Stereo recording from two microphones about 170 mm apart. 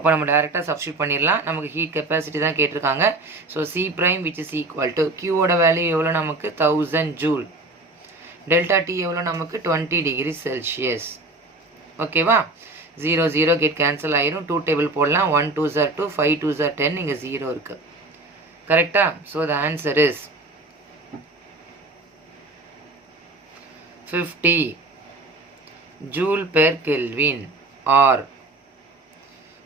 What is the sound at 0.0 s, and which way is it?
Speech, 10° right (ahead or behind).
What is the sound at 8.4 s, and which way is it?
Speech, 15° right (ahead or behind).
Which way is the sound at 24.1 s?
10° right (ahead or behind).